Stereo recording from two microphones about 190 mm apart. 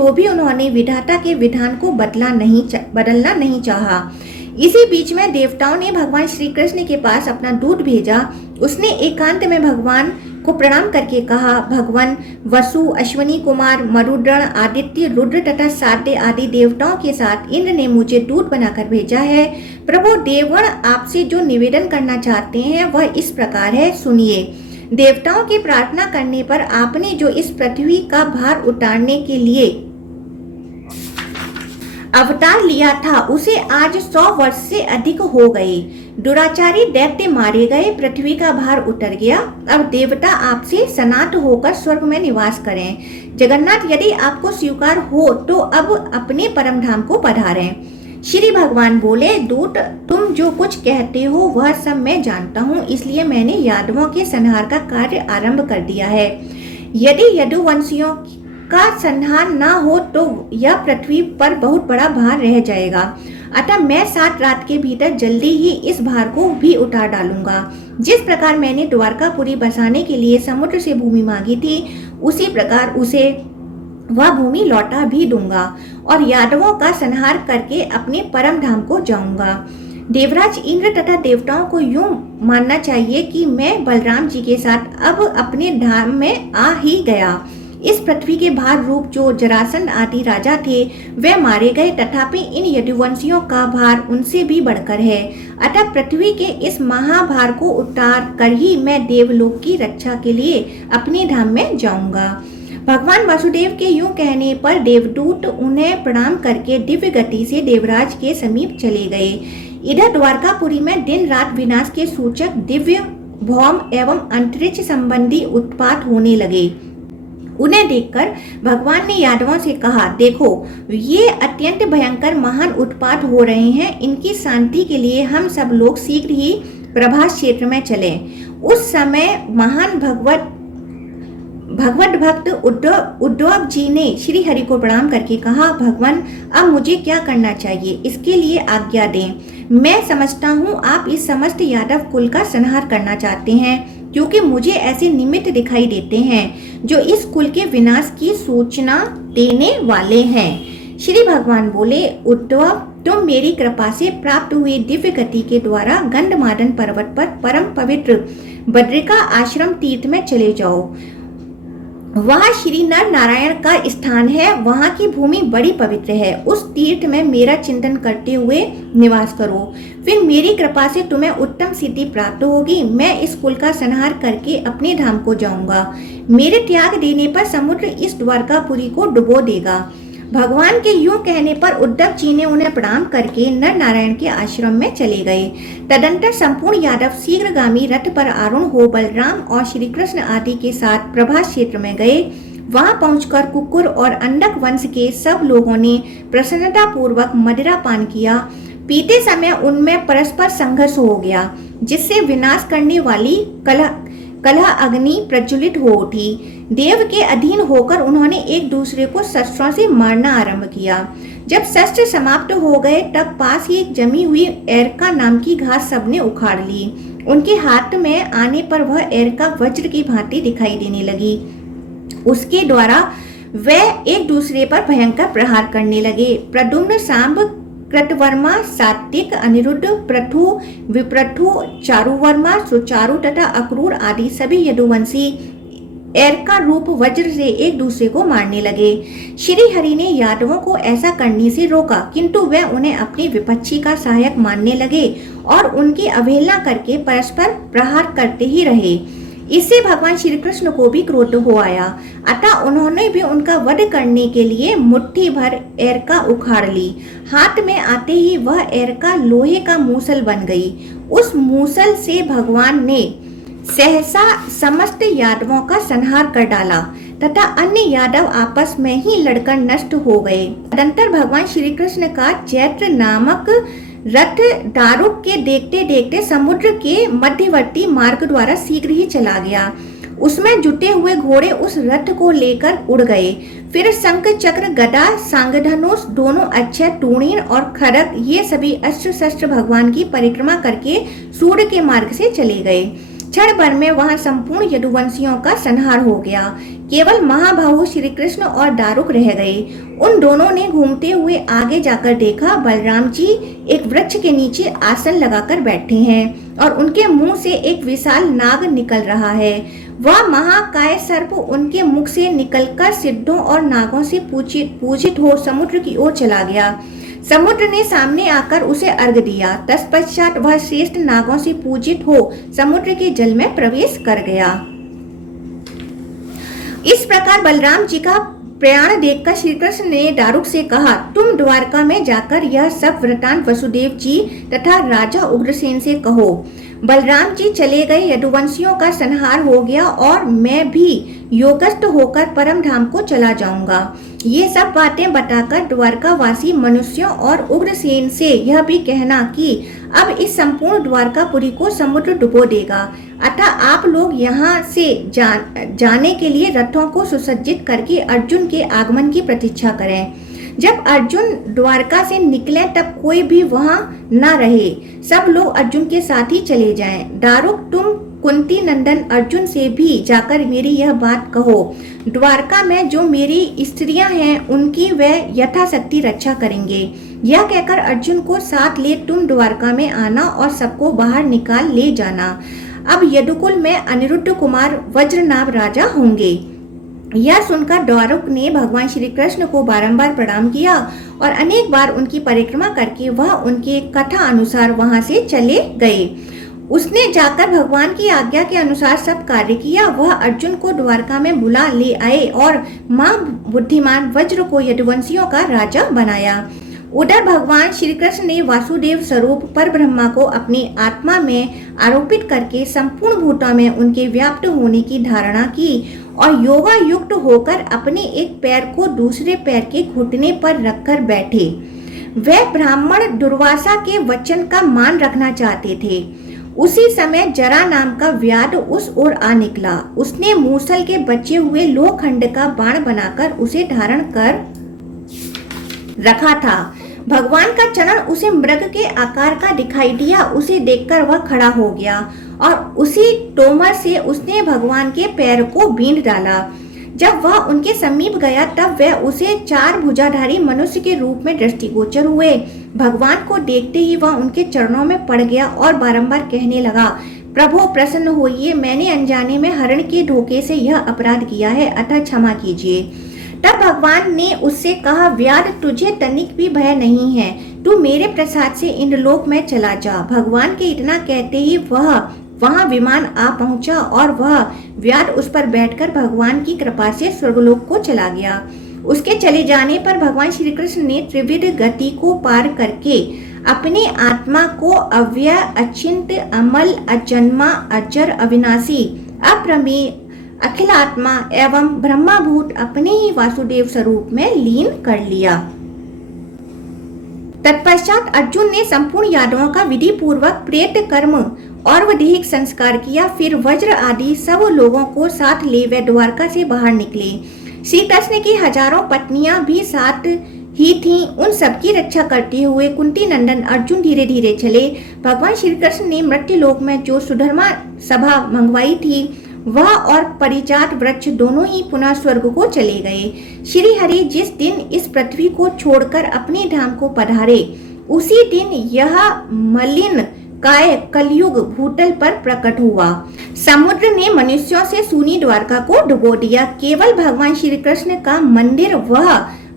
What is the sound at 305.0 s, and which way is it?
A woman's voice, 50° right (ahead or behind).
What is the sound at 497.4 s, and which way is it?
A woman's voice, 55° right (ahead or behind).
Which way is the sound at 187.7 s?
50° right (ahead or behind).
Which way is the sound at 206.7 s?
50° right (ahead or behind).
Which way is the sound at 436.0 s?
55° right (ahead or behind).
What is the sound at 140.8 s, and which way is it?
A woman's voice, 50° right (ahead or behind).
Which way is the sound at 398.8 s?
50° right (ahead or behind).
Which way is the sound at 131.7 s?
50° right (ahead or behind).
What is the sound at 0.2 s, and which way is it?
A woman's voice, 50° right (ahead or behind).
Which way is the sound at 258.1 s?
50° right (ahead or behind).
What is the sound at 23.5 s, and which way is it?
A woman's voice, 50° right (ahead or behind).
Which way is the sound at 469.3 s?
55° right (ahead or behind).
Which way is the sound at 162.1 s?
50° right (ahead or behind).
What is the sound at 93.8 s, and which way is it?
A woman's voice, 50° right (ahead or behind).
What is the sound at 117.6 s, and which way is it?
A woman's voice, 50° right (ahead or behind).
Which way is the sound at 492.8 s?
55° right (ahead or behind).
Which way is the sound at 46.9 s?
50° right (ahead or behind).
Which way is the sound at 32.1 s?
60° right (ahead or behind).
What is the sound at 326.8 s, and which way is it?
A woman's voice, 50° right (ahead or behind).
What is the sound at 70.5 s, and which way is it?
A woman's voice, 50° right (ahead or behind).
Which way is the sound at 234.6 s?
50° right (ahead or behind).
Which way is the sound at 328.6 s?
55° right (ahead or behind).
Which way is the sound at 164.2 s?
50° right (ahead or behind).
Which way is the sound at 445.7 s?
55° right (ahead or behind).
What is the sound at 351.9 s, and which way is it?
A woman's voice, 55° right (ahead or behind).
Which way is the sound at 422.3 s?
50° right (ahead or behind).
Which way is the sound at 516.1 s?
55° right (ahead or behind).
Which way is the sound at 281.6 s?
55° right (ahead or behind).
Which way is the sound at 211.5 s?
50° right (ahead or behind).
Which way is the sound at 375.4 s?
50° right (ahead or behind).